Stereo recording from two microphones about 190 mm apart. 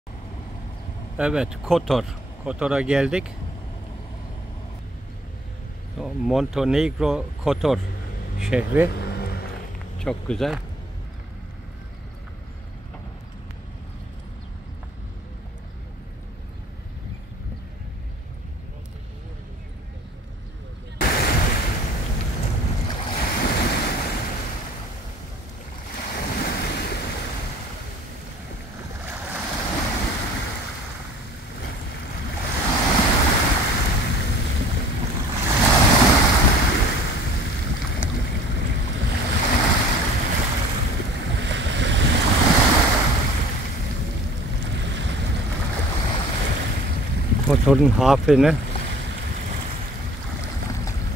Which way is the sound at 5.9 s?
Centre (ahead or behind).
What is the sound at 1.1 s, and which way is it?
Speech, 5° right (ahead or behind).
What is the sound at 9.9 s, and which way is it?
Speech, 5° left (ahead or behind).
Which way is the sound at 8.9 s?
55° left (ahead or behind).